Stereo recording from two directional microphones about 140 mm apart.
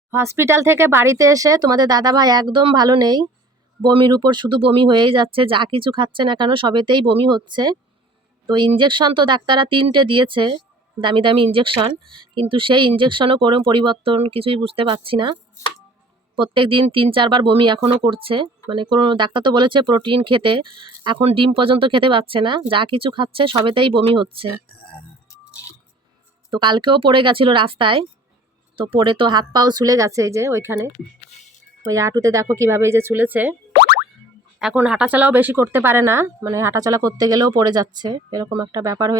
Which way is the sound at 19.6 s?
35° right (ahead or behind).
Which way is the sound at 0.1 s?
20° right (ahead or behind).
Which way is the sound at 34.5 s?
10° right (ahead or behind).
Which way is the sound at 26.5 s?
35° right (ahead or behind).